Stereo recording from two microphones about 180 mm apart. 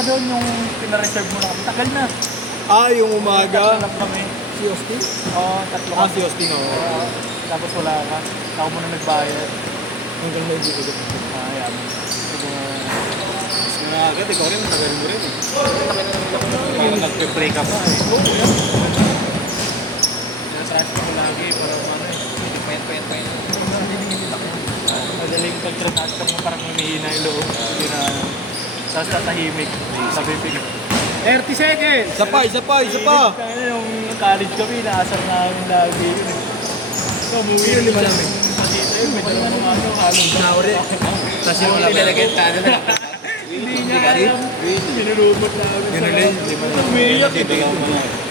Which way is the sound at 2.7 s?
40° right (ahead or behind).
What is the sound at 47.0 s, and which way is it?
Speech, 35° left (ahead or behind).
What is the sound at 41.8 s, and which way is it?
Speech, 65° left (ahead or behind).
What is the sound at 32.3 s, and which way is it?
Speech, 35° right (ahead or behind).